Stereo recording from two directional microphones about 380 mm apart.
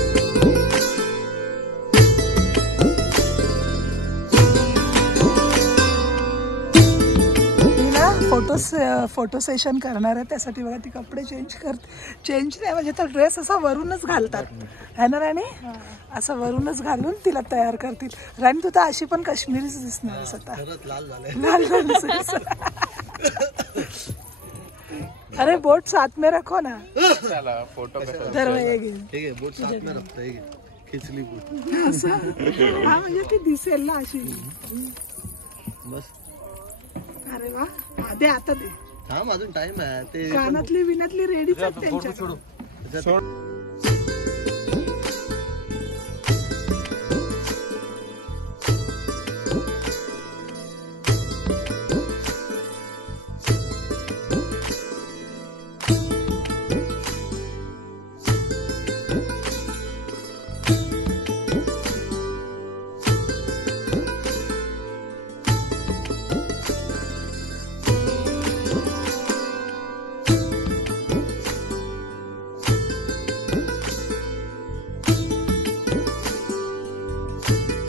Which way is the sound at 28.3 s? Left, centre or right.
Centre.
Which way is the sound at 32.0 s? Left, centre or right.
Left.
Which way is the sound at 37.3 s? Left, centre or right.
Left.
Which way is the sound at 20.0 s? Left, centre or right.
Right.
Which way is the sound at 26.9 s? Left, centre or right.
Right.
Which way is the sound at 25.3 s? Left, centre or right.
Centre.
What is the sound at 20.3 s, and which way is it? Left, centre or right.
Speech, centre.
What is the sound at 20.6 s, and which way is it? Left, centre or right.
A man's voice, right.